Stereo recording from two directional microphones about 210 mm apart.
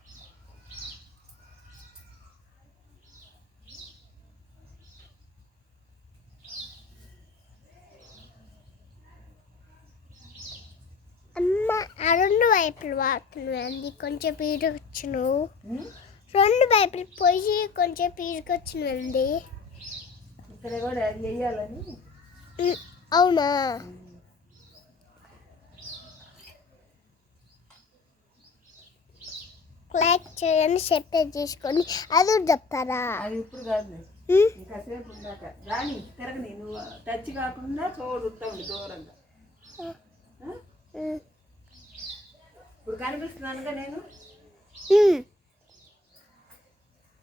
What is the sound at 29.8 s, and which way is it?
A child's voice, 30° left (ahead or behind).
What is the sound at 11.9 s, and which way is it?
A child's voice, 35° left (ahead or behind).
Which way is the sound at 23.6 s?
20° left (ahead or behind).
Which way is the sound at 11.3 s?
5° left (ahead or behind).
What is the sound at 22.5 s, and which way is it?
Speech, 35° left (ahead or behind).